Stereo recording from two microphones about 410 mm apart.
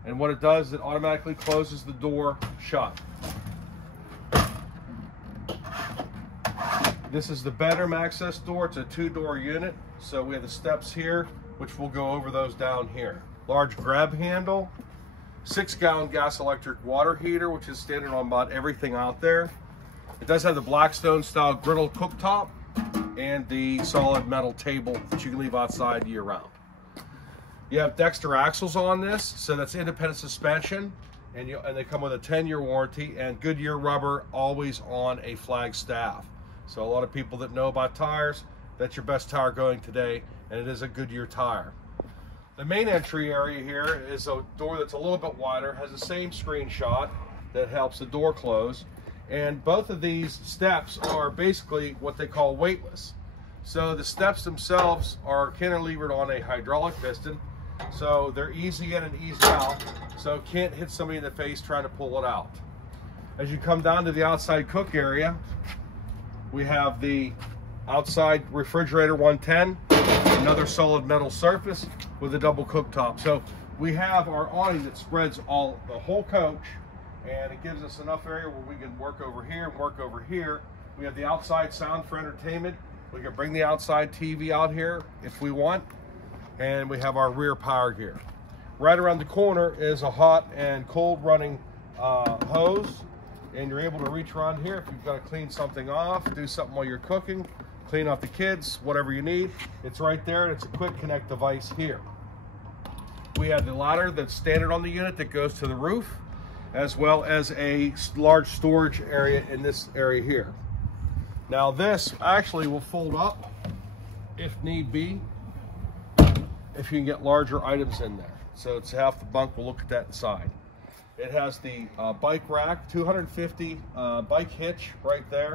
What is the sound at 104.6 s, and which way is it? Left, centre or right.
Speech, centre.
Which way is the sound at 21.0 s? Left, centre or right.
Centre.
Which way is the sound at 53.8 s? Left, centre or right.
Centre.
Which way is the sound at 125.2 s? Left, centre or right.
Centre.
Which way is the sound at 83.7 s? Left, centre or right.
Centre.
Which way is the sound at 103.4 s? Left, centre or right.
Centre.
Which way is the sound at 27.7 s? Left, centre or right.
Centre.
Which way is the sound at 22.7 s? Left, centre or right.
Centre.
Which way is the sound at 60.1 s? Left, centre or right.
Centre.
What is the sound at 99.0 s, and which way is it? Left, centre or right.
Speech, centre.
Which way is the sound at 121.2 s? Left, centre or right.
Centre.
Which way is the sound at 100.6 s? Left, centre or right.
Centre.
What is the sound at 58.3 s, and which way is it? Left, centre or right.
Speech, centre.